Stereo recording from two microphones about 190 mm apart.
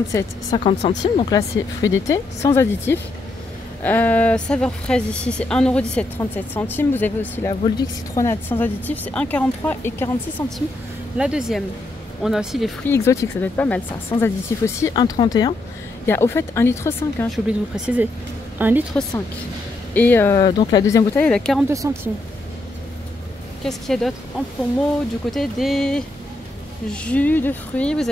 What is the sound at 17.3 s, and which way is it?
A woman's voice, 5° right (ahead or behind).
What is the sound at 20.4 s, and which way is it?
Speech, 20° left (ahead or behind).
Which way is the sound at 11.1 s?
5° right (ahead or behind).